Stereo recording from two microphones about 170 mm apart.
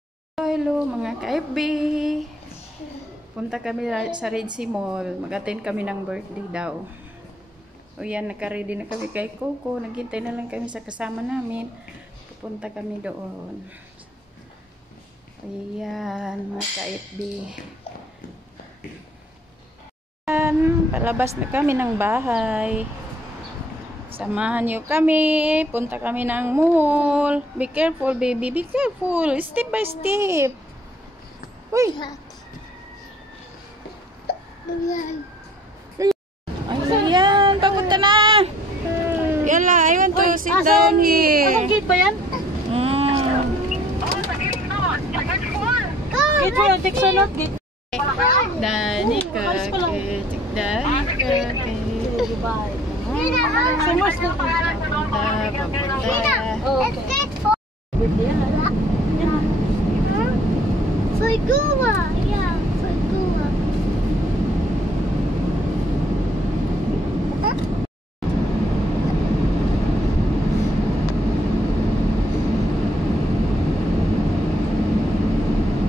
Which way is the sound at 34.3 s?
65° left (ahead or behind).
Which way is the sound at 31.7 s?
20° right (ahead or behind).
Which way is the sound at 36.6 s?
25° right (ahead or behind).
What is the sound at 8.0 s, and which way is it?
A woman's voice, 5° right (ahead or behind).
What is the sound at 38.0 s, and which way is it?
Music, 30° right (ahead or behind).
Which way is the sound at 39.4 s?
50° right (ahead or behind).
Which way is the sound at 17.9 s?
35° left (ahead or behind).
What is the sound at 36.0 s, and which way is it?
Speech, 20° right (ahead or behind).